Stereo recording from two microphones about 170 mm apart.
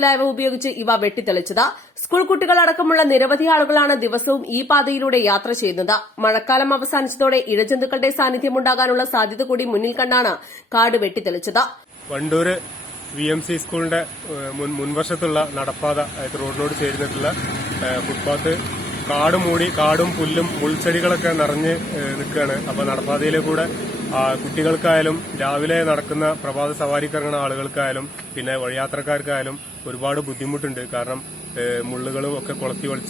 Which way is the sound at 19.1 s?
Centre (ahead or behind).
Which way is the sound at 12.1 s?
Centre (ahead or behind).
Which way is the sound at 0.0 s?
15° left (ahead or behind).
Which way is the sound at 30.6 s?
5° left (ahead or behind).